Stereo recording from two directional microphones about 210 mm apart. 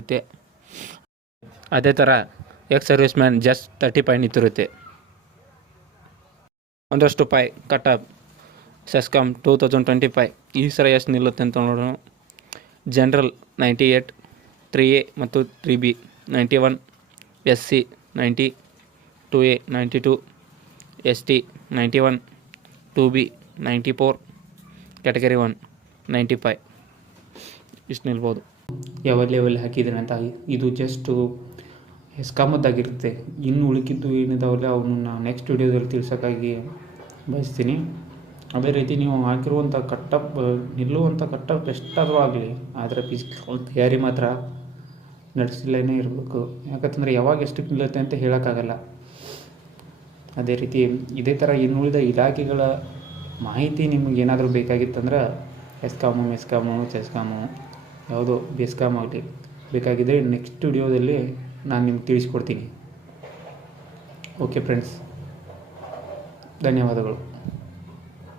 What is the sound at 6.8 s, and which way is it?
Speech, 45° right (ahead or behind).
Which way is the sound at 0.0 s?
45° right (ahead or behind).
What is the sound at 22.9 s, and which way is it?
Speech, 45° right (ahead or behind).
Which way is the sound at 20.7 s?
45° right (ahead or behind).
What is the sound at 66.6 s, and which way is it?
A man's voice, 35° right (ahead or behind).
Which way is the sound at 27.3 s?
30° right (ahead or behind).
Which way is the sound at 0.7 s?
35° right (ahead or behind).